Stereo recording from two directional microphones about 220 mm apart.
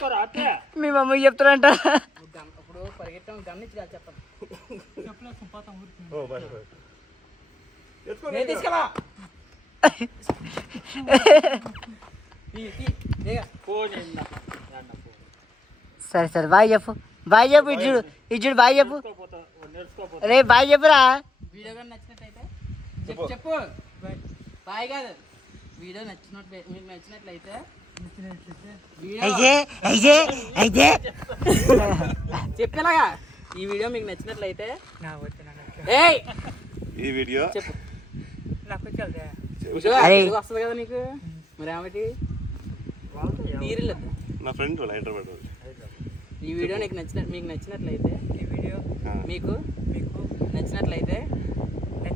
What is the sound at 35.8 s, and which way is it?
Speech, centre (ahead or behind).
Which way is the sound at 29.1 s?
5° right (ahead or behind).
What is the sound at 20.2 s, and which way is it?
Speech, centre (ahead or behind).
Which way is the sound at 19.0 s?
40° right (ahead or behind).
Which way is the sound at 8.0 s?
Centre (ahead or behind).